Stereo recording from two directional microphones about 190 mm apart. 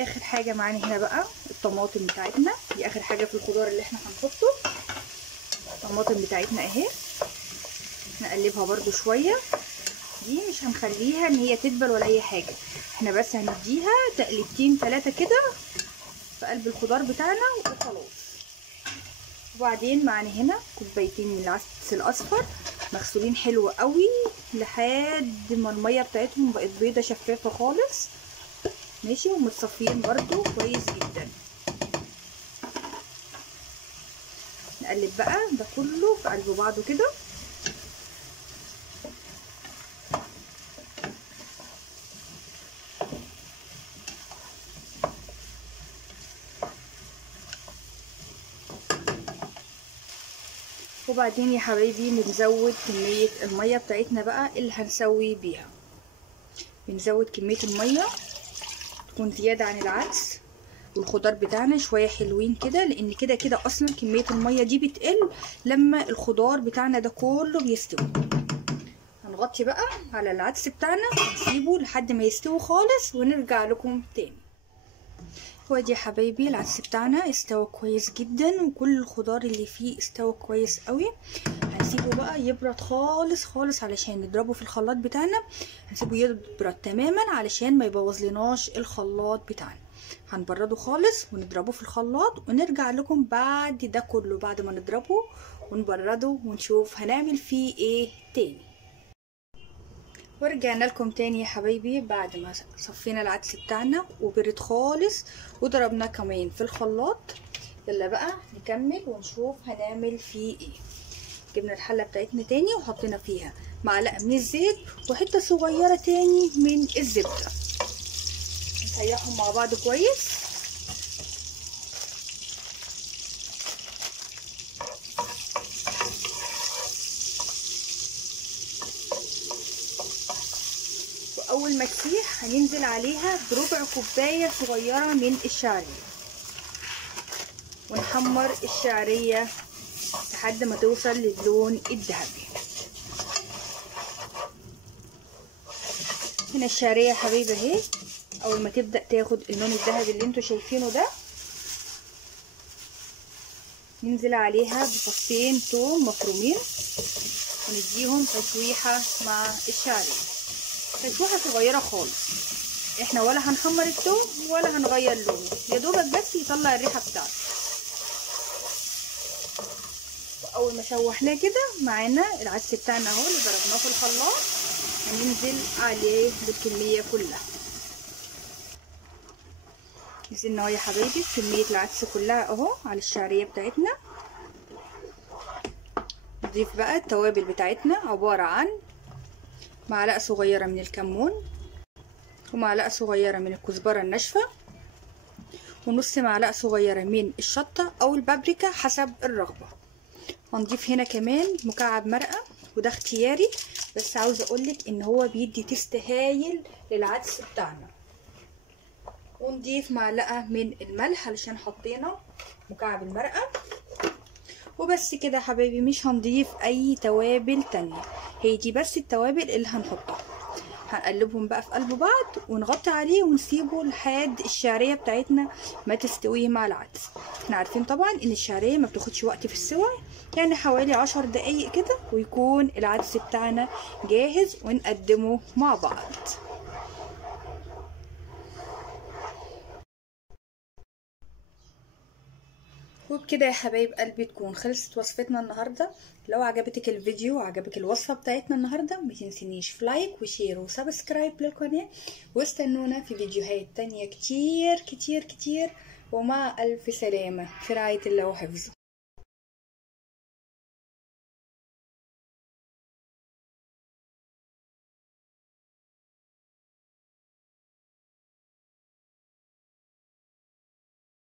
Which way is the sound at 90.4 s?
65° right (ahead or behind).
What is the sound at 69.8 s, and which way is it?
Speech, 55° right (ahead or behind).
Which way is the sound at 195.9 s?
50° right (ahead or behind).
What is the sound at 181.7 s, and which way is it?
Speech, 40° right (ahead or behind).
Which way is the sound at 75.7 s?
60° right (ahead or behind).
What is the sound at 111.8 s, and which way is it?
Speech, 50° right (ahead or behind).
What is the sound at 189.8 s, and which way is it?
A woman's voice, 55° right (ahead or behind).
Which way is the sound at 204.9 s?
45° right (ahead or behind).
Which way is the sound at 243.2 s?
60° left (ahead or behind).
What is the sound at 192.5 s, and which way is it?
Speech, 50° right (ahead or behind).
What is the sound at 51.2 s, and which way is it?
Speech, 65° right (ahead or behind).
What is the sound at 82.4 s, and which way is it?
Speech, 60° right (ahead or behind).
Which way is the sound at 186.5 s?
45° right (ahead or behind).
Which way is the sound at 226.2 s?
45° right (ahead or behind).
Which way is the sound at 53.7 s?
70° right (ahead or behind).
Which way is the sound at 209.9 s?
45° right (ahead or behind).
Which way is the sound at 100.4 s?
45° right (ahead or behind).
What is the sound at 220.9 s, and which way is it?
Speech, 50° right (ahead or behind).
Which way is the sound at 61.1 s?
60° right (ahead or behind).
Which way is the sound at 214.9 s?
30° right (ahead or behind).